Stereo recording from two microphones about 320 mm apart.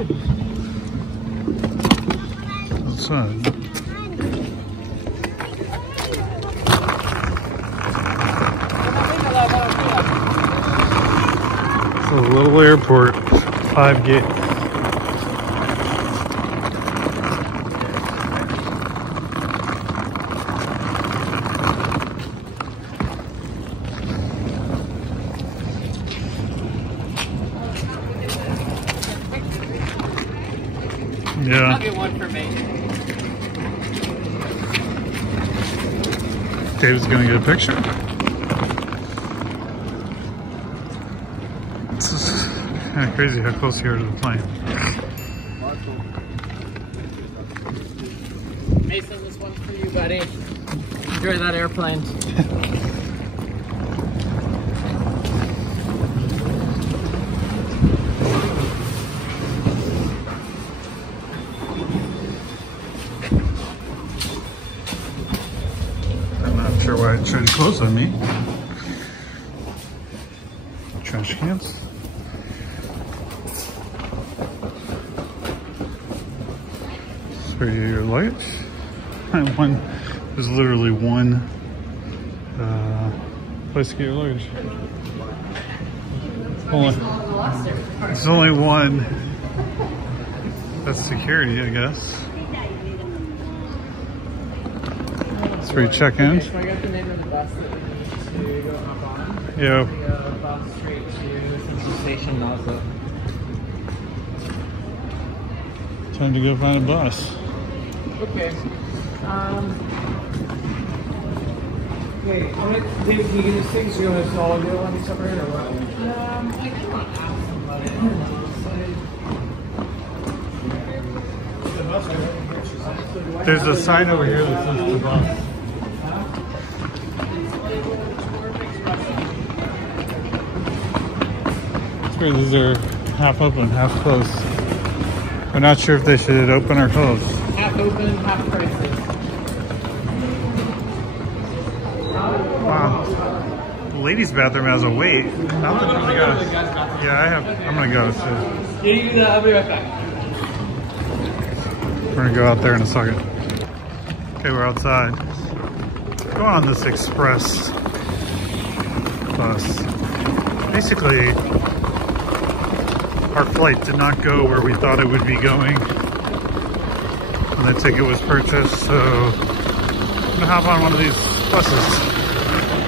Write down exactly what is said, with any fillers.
Outside. So a little airport, five gate. Yeah. I'll get one for me. David's gonna get a picture. It's kind of crazy how close you are to the plane. Mason, this one's for you, buddy. Enjoy that airplane. Sure why it tried to close on me. Trash cans. Spare your lights. One, there's literally one uh, place to get your luggage. Only, there's only one. That's security, I guess. That's where you check in. Can I get the name of the bus that we need to go hop on? Yeah. We go bus straight to Central Station also. Time to go find a bus. Okay. Um. Okay. How many David, can you get these things? You want us to all go on separate or what? Um. I just want to ask somebody. The bus over here. There's a sign over here that says the bus. These are half open, half closed. I'm not sure if they should open or close. Half open, half prices. Wow. The ladies' bathroom has a wait. Not that really goes. Yeah, I have. I'm gonna go too. Yeah, you do that. I'll be right back. We're gonna go out there in a second. Okay, we're outside. Go on this express bus. Basically, our flight did not go where we thought it would be going when the ticket was purchased, so I'm gonna hop on one of these buses.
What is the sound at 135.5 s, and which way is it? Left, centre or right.
Speech, centre.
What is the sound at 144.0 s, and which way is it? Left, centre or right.
Speech, centre.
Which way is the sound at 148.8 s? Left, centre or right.
Left.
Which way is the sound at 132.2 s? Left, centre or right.
Centre.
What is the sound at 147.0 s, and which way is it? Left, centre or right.
Speech, centre.